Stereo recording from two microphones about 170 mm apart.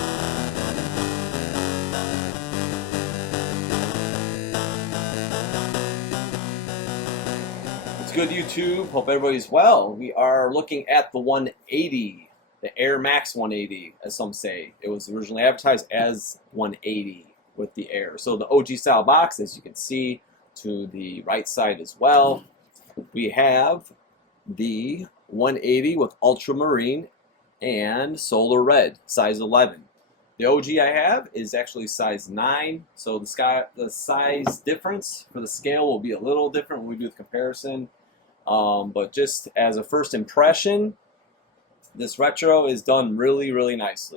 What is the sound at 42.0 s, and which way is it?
Speech, 65° left (ahead or behind).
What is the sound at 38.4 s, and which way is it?
Speech, 55° left (ahead or behind).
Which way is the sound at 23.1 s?
55° left (ahead or behind).